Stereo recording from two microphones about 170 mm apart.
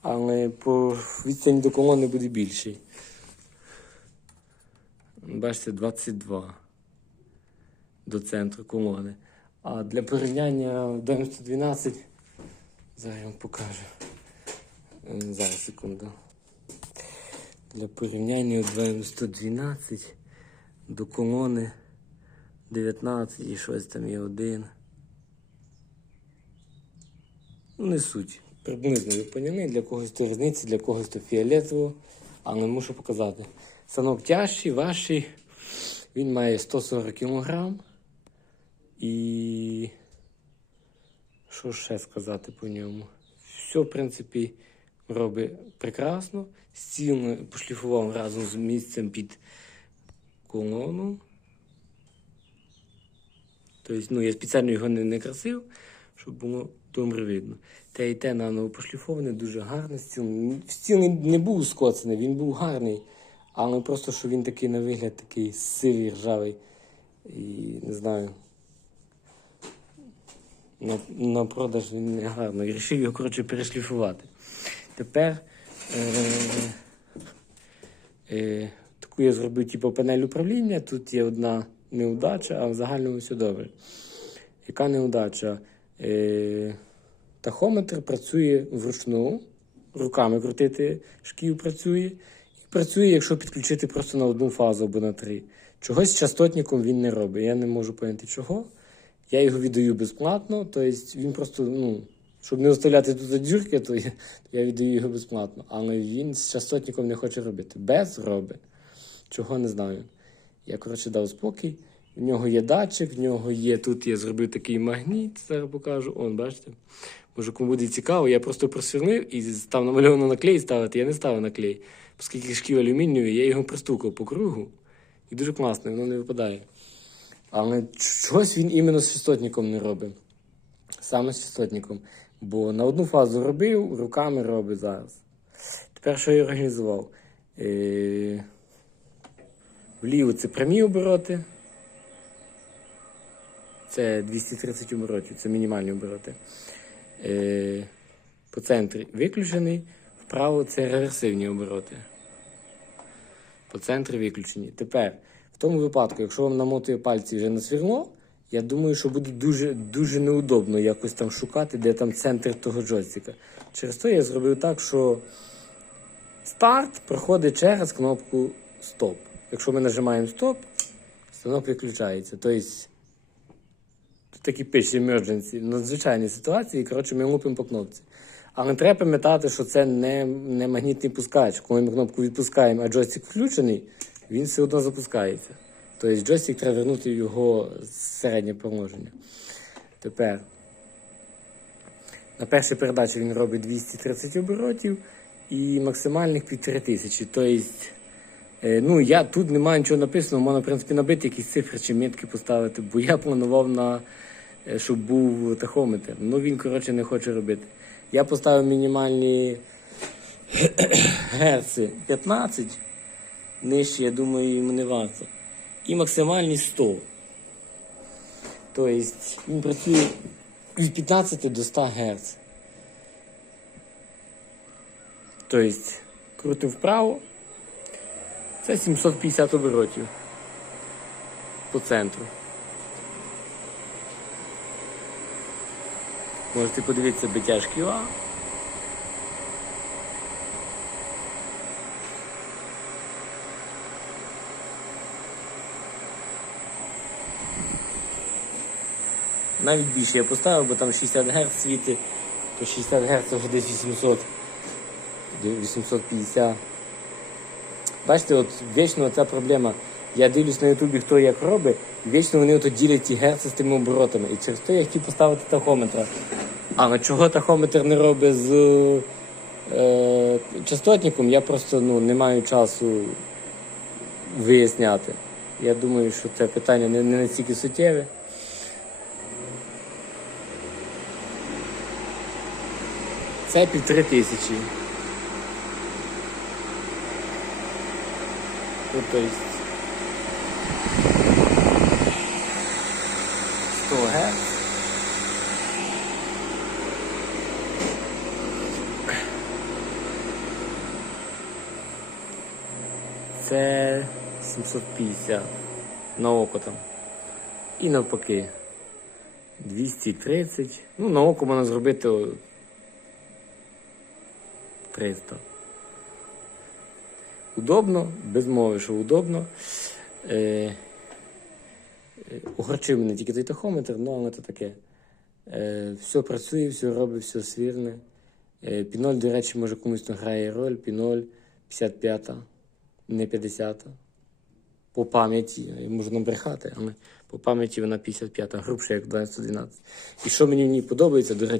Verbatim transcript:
але по відстані до колони буде більший. Бачите, двадцять два до центру колони. А для порівняння Д М сто дванадцять, зараз я вам покажу. Зараз, секунду. Для порівняння Д М сто дванадцять до колони дев'ятнадцять і щось там є один. Ну, не суть. Приблизно випоняний, для когось то різниці, для когось то фіолетово, але мушу показати. Станок тяжчий, важчий, він має сто сорок кілограм. І що ще сказати по ньому? Все, в принципі, робить прекрасно. Стіл пошліфував разом з місцем під колону. Тобто, ну, я спеціально його не, не красив, щоб було добре видно. Те і те наново пошліфоване, дуже гарне. Стіл, стіл не був скоцаний, він був гарний. Але просто, що він такий на вигляд, такий сивий, ржавий. І не знаю. На, на продаж він не гарно. І вирішив його, коротше, перешліфувати. Тепер е, е, таку я зробив, типу, панель управління. Тут є одна неудача, а в загальному все добре. Яка неудача? Е, тахометр працює вручну, руками крутити шків працює. І працює, якщо підключити просто на одну фазу або на три. Чогось з частотником він не робить. Я не можу поняти чого. Я його віддаю безплатно, тобто він просто, ну, щоб не оставляти тут дзюрки, то я, я віддаю його безплатно. Але він з частотником не хоче робити. Без робить. Чого, не знаю. Я, коротше, дав спокій. В нього є датчик, в нього є, тут я зробив такий магніт, зараз покажу. Он, бачите? Може, кому буде цікаво, я просто просверлив і став намальовано на клей ставити. Я не ставив на клей. Оскільки шків алюмінієвий, я його пристукав по кругу. І дуже класно, воно не випадає. Але чогось він іменно з частотником не робить. Саме з частотником. Бо на одну фазу робив, руками робить зараз. Тепер що я організував? Е... Вліво це прямі обороти. Це двісті тридцять оборотів, це мінімальні обороти. Е... По центрі виключений, вправо це реверсивні обороти. По центрі виключені. Тепер, в тому випадку, якщо вам намотує пальці вже на сверло, я думаю, що буде дуже, дуже неудобно якось там шукати, де там центр того джойстика. Через то я зробив так, що старт проходить через кнопку стоп. Якщо ми нажимаємо стоп, станок виключається. Тобто Тут такі пишуть emergency, надзвичайні ситуації, коротше, ми лупимо по кнопці. Але треба пам'ятати, що це не, не магнітний пускач. Коли ми кнопку відпускаємо, а джойстик включений, він все одно запускається. Тобто джойстик треба вернути в його середнє положення. Тепер, на першій передачі він робить двісті тридцять оборотів і максимальних півтори тисячі. Тобто, ну, я, тут немає нічого написано, можна, в принципі, набити якісь цифри чи мітки поставити, бо я планував, на, щоб був тахометр. Ну, він, коротше, не хоче робити. Я поставив мінімальні герци п'ятнадцять, нижче, я думаю, йому не варто. І максимальні сто. Тобто, він працює від п'ятнадцяти до ста герц. Тобто, крутив вправо. Це сімсот п'ятдесят оборотів по центру. Можете подивитися биття шківа. Навіть більше я поставив, бо там шістдесят герц світить, то шістдесят герц вже десь вісімсот, вісімсот п'ятдесят. Бачите, от вічно ця проблема. Я дивлюсь на ютубі, хто як робить, і вічно вони от ділять ті герци з тими оборотами. І через те я хотів поставити тахометр. Але чого тахометр не робить з е, частотником, я просто ну, не маю часу виясняти. Я думаю, що це питання не, не настільки суттєве. Це півтори тисячі. Тобто сто герц. Це сімсот п'ятдесят на око там. І навпаки двісті тридцять. Ну, на око можна зробити триста. Удобно, без мови, що удобно. Е, е, Огорчив мене тільки той тахометр, ну, але це таке. Е, все працює, все робить, все свірне. Е, піноль, до речі, може комусь грає роль. Піноль п'ятдесят п'ята, не п'ятдесята. По пам'яті, можу набрехати, але по пам'яті вона п'ятдесят п'ята, грубше, як дванадцять дванадцять. І що мені в ній подобається, до речі,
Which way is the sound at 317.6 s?
15° right (ahead or behind).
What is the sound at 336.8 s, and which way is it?
Speech, centre (ahead or behind).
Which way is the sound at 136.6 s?
15° right (ahead or behind).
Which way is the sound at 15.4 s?
15° right (ahead or behind).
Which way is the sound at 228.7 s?
10° right (ahead or behind).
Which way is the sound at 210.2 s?
40° right (ahead or behind).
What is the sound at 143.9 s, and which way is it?
Speech, 10° right (ahead or behind).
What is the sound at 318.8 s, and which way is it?
Speech, 5° right (ahead or behind).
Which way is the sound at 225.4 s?
15° right (ahead or behind).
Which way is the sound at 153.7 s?
Centre (ahead or behind).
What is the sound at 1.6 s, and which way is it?
Speech, 40° right (ahead or behind).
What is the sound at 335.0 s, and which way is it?
Speech, 20° right (ahead or behind).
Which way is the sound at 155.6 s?
30° right (ahead or behind).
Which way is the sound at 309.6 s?
15° right (ahead or behind).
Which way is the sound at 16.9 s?
10° right (ahead or behind).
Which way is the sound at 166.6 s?
15° right (ahead or behind).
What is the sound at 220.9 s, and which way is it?
Speech, 35° right (ahead or behind).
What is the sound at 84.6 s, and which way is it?
Speech, 15° right (ahead or behind).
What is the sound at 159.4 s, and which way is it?
A man's voice, 15° right (ahead or behind).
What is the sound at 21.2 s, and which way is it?
Speech, 25° right (ahead or behind).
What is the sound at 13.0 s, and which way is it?
Speech, 65° right (ahead or behind).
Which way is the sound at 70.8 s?
40° right (ahead or behind).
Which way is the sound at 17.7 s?
35° right (ahead or behind).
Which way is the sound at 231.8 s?
5° left (ahead or behind).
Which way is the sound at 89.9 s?
15° right (ahead or behind).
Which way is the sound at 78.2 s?
5° right (ahead or behind).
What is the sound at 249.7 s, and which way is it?
Speech, 20° right (ahead or behind).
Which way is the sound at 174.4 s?
15° right (ahead or behind).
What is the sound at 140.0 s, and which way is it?
Speech, 15° right (ahead or behind).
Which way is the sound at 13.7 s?
50° right (ahead or behind).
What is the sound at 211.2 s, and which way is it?
Speech, 25° right (ahead or behind).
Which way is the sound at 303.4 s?
10° right (ahead or behind).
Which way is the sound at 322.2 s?
20° right (ahead or behind).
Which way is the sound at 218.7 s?
50° right (ahead or behind).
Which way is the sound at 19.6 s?
10° right (ahead or behind).